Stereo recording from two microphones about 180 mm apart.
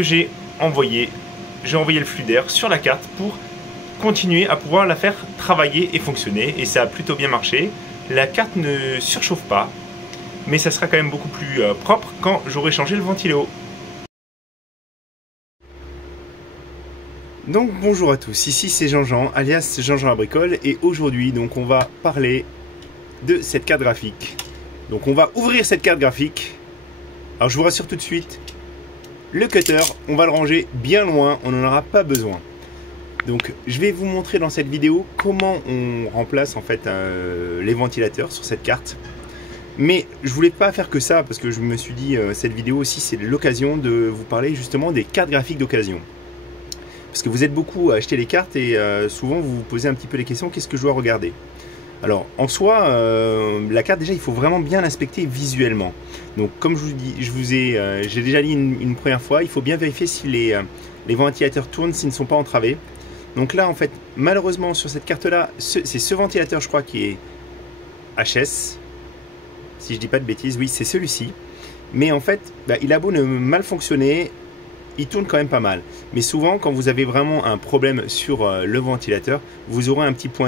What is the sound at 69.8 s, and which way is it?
Speech, 60° left (ahead or behind).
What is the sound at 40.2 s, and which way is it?
Speech, 60° left (ahead or behind).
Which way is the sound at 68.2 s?
60° left (ahead or behind).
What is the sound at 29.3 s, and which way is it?
Speech, 55° left (ahead or behind).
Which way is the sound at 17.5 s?
60° left (ahead or behind).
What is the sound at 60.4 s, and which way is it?
Speech, 60° left (ahead or behind).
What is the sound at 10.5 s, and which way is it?
Speech, 10° right (ahead or behind).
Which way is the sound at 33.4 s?
55° left (ahead or behind).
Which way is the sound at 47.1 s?
60° left (ahead or behind).